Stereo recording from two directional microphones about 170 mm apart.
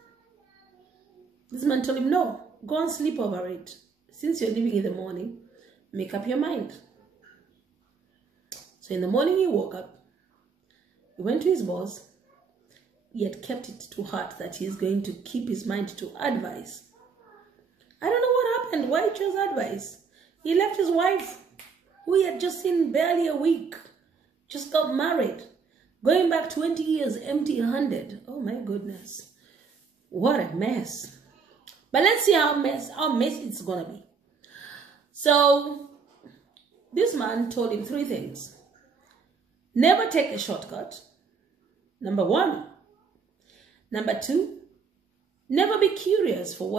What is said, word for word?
This man told him, no, go and sleep over it. Since you're leaving in the morning, make up your mind. So in the morning he woke up. He went to his boss. He had kept it to heart that he is going to keep his mind to advice. I don't know what happened, why he chose advice. He left his wife, who he had just seen barely a week, just got married, going back twenty years empty-handed. Oh my goodness. What a mess. But let's see how mess, how messy it's going to be. So this man told him three things. Never take a shortcut. Number one. Number two, never be curious for what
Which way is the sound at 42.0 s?
Centre (ahead or behind).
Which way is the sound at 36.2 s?
15° left (ahead or behind).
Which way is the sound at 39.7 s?
5° left (ahead or behind).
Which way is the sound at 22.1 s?
Centre (ahead or behind).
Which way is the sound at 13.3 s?
5° left (ahead or behind).